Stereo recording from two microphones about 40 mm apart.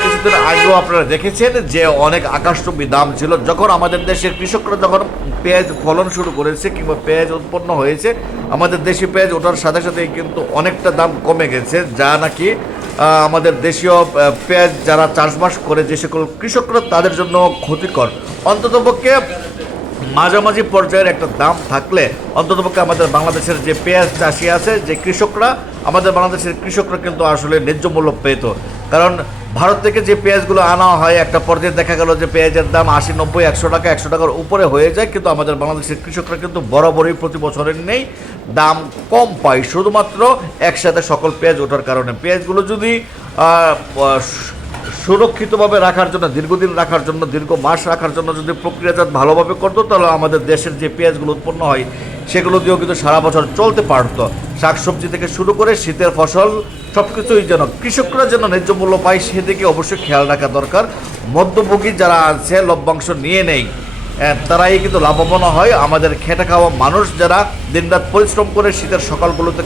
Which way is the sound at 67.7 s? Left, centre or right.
Centre.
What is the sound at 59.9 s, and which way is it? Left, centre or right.
A man's voice, centre.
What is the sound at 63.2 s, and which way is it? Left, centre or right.
A man's voice, left.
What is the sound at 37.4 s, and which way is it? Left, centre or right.
A man's voice, left.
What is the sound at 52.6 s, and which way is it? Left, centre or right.
A man's voice, centre.